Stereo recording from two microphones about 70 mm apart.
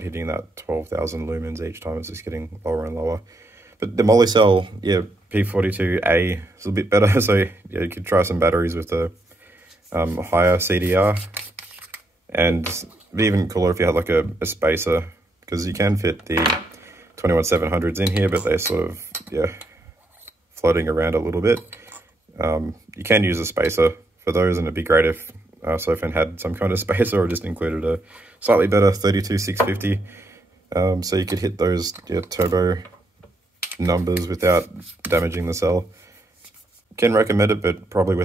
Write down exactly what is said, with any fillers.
hitting that twelve thousand lumens each time. It's just getting lower and lower. But the Molicel, yeah, P forty-two A is a bit better. So yeah, you could try some batteries with the um, higher C D R. And it'd be even cooler if you had like a, a spacer, because you can fit the twenty-one seven hundreds in here, but they're sort of, yeah, floating around a little bit. Um, you can use a spacer for those, and it'd be great if uh, SoFan had some kind of spacer or just included a slightly better thirty-two six fifty. Um, so you could hit those yeah, turbo numbers without damaging the cell. Can recommend it, but probably with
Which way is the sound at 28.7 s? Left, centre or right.
Right.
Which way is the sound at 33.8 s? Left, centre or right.
Right.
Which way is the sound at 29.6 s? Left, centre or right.
Right.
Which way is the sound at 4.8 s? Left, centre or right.
Right.